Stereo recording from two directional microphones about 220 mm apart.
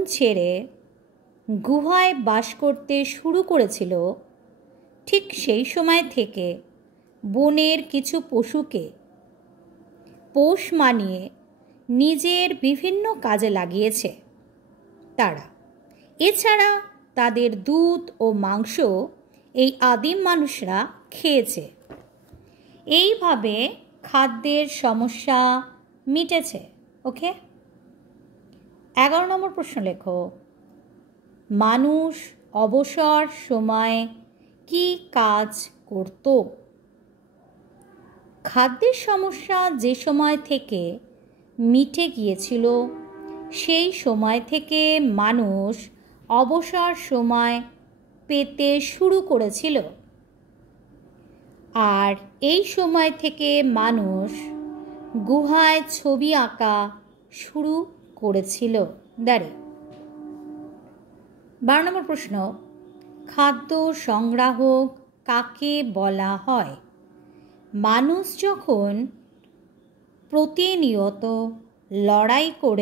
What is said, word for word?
ছেড়ে গুহায় বাস করতে শুরু করেছিল, ঠিক সেই সময় থেকে বনের কিছু পশুকে পোষ মানিয়ে নিজের বিভিন্ন কাজে লাগিয়েছে তারা। এছাড়া তাদের দুধ ও মাংস এই আদিম মানুষরা খেয়েছে। এইভাবে খাদ্যের সমস্যা মিটেছে। ওকে, এগারো নম্বর প্রশ্ন লেখো, মানুষ অবসর সময়ে কি কাজ করত? খাদ্যের সমস্যা যে সময় থেকে মিটে গিয়েছিল সেই সময় থেকে মানুষ অবসর সময় পেতে শুরু করেছিল, আর এই সময় থেকে মানুষ গুহায় ছবি আঁকা শুরু করেছিল। দাঁড়ে বারো নম্বর প্রশ্ন, খাদ্য সংগ্রাহক কাকে বলা হয়? মানুষ যখন প্রতিনিয়ত লড়াই করে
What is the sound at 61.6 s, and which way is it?
Speech, 35° right (ahead or behind).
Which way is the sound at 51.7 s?
30° right (ahead or behind).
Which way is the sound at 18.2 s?
35° right (ahead or behind).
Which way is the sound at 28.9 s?
30° right (ahead or behind).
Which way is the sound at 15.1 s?
35° right (ahead or behind).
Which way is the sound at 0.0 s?
30° right (ahead or behind).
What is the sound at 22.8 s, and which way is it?
A woman's voice, 35° right (ahead or behind).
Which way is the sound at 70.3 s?
30° right (ahead or behind).